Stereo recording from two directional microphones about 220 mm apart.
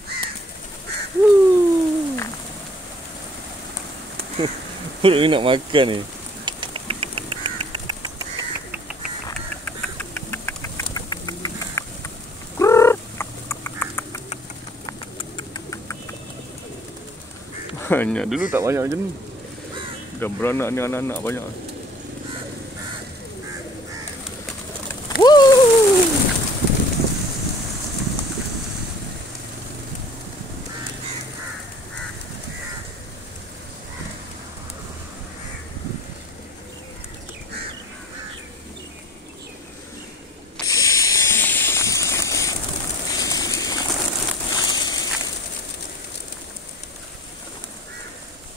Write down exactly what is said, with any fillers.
Perut ni nak makan ni. Banyak, dulu tak banyak macam ni. Dah beranak ni anak-anak banyak. Woo!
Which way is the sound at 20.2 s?
10° left (ahead or behind).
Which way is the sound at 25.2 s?
20° left (ahead or behind).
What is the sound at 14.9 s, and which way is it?
Engine, 20° left (ahead or behind).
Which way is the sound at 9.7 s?
10° left (ahead or behind).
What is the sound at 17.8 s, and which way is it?
Speech, 10° left (ahead or behind).